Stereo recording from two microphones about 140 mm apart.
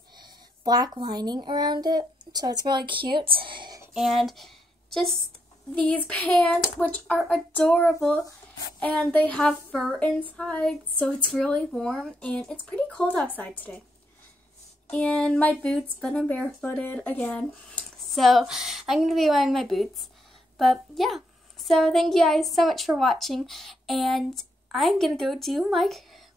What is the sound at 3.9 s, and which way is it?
Speech, centre (ahead or behind).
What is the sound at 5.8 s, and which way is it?
Speech, 10° left (ahead or behind).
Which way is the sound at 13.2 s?
10° left (ahead or behind).